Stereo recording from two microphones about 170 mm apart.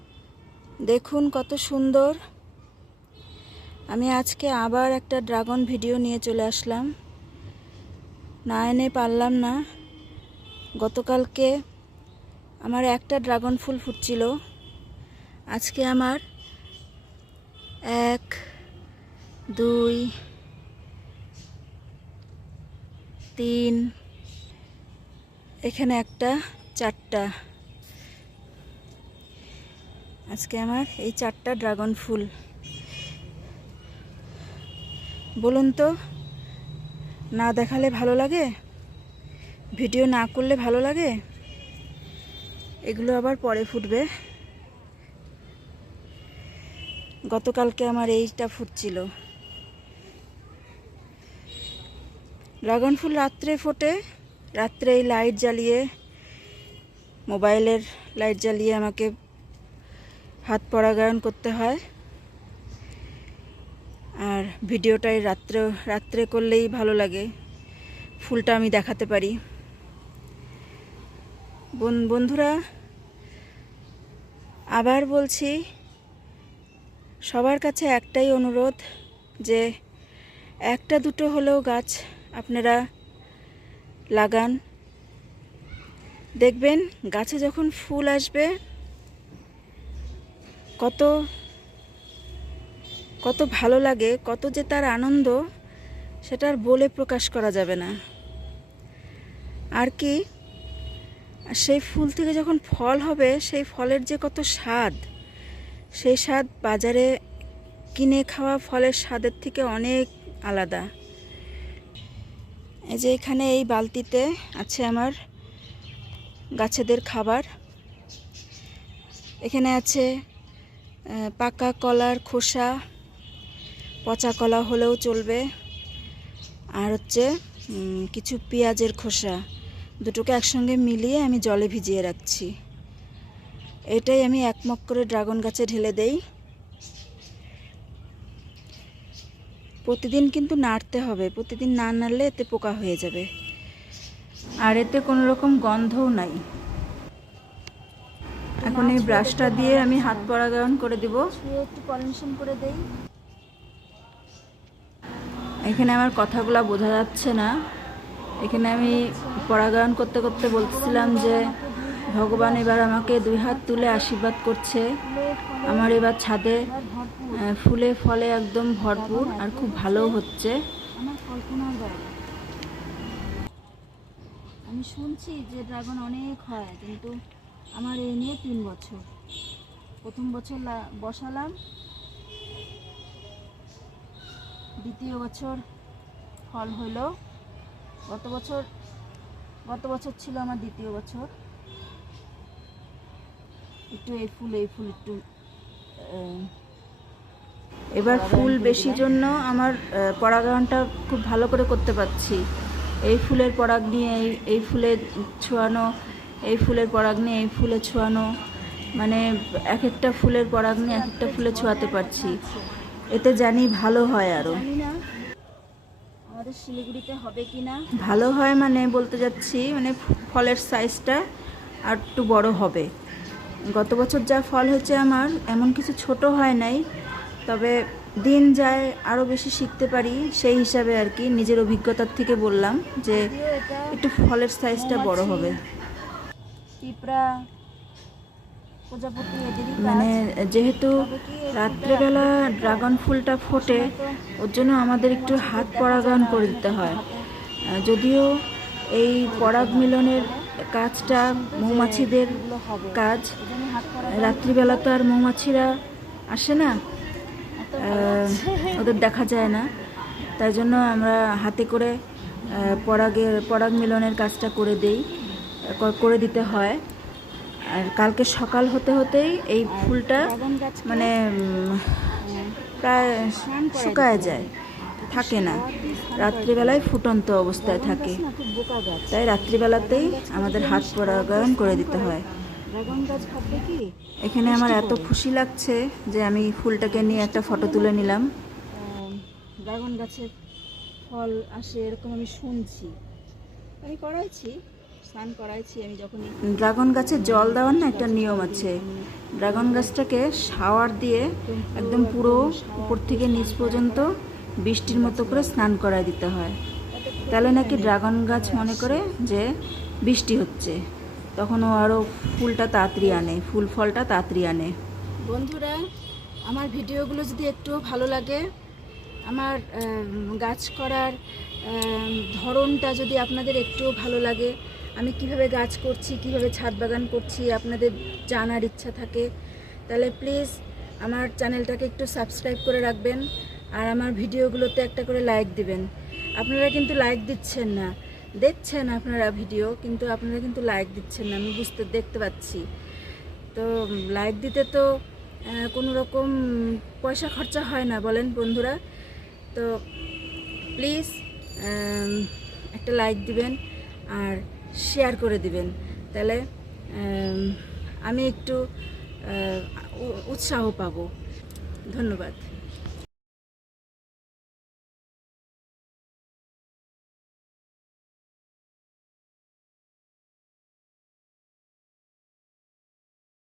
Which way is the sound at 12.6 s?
10° right (ahead or behind).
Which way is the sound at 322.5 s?
5° right (ahead or behind).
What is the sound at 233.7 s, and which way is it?
Speech, 10° left (ahead or behind).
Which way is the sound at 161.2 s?
5° left (ahead or behind).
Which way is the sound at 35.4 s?
5° right (ahead or behind).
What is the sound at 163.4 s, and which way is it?
Speech, 10° left (ahead or behind).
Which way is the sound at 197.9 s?
15° left (ahead or behind).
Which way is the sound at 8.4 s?
10° right (ahead or behind).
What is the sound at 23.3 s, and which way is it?
Speech, 5° left (ahead or behind).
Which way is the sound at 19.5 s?
Centre (ahead or behind).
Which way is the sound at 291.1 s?
25° right (ahead or behind).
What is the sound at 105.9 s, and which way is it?
Speech, 5° right (ahead or behind).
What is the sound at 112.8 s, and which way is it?
Speech, centre (ahead or behind).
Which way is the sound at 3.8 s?
5° right (ahead or behind).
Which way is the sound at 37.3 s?
10° right (ahead or behind).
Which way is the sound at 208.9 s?
5° left (ahead or behind).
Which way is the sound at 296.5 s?
15° left (ahead or behind).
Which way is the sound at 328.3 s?
10° right (ahead or behind).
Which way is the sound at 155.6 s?
10° left (ahead or behind).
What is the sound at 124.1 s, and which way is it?
A woman's voice, centre (ahead or behind).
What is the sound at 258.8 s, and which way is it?
Speech, 10° left (ahead or behind).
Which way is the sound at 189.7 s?
15° right (ahead or behind).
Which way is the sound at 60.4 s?
5° right (ahead or behind).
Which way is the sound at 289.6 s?
25° right (ahead or behind).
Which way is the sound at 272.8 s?
15° left (ahead or behind).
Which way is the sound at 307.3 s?
10° left (ahead or behind).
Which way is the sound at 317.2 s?
5° right (ahead or behind).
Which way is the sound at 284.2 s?
15° left (ahead or behind).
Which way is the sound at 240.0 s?
10° left (ahead or behind).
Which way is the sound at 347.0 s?
10° right (ahead or behind).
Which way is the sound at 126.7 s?
Centre (ahead or behind).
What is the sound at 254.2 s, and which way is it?
Speech, 10° left (ahead or behind).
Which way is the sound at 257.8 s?
10° left (ahead or behind).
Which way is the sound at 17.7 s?
Centre (ahead or behind).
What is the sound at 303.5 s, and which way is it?
A woman's voice, 5° left (ahead or behind).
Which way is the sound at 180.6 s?
15° right (ahead or behind).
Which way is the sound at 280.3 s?
10° left (ahead or behind).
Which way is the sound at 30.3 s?
15° left (ahead or behind).